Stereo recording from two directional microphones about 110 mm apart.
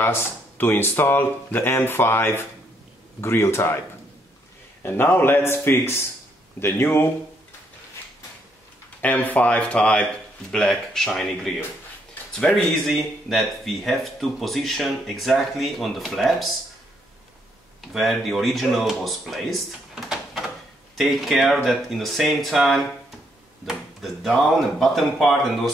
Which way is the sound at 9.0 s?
15° left (ahead or behind).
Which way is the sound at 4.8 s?
20° left (ahead or behind).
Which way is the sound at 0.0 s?
20° left (ahead or behind).